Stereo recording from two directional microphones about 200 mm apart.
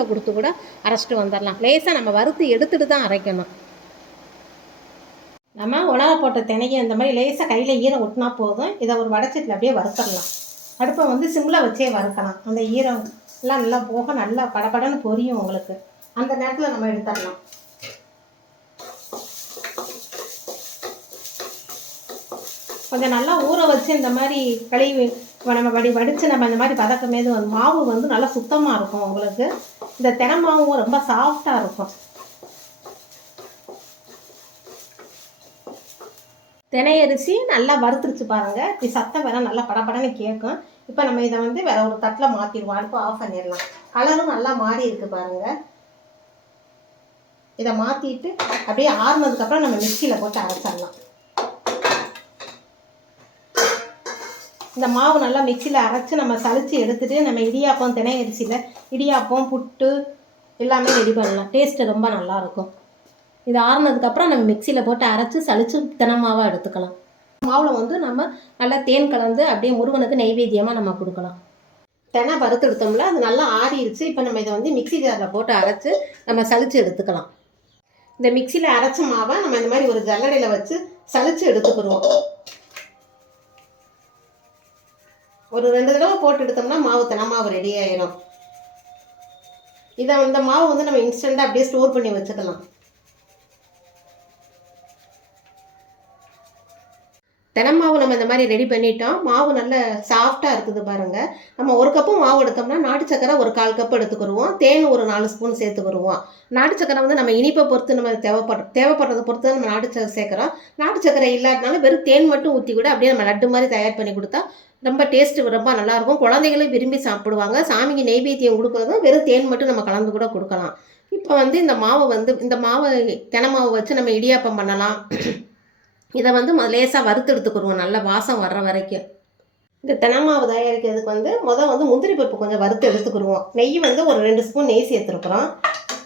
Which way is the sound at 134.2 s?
35° right (ahead or behind).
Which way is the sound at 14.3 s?
30° right (ahead or behind).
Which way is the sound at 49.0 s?
25° right (ahead or behind).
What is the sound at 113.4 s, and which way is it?
A woman's voice, 40° right (ahead or behind).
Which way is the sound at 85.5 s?
40° right (ahead or behind).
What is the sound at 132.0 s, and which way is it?
Speech, 35° right (ahead or behind).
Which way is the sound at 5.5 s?
35° right (ahead or behind).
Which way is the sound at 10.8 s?
35° right (ahead or behind).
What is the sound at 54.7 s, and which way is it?
Speech, 25° right (ahead or behind).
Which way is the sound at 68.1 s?
30° right (ahead or behind).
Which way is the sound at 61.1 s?
30° right (ahead or behind).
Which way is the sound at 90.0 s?
35° right (ahead or behind).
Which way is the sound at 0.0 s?
45° right (ahead or behind).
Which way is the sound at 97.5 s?
40° right (ahead or behind).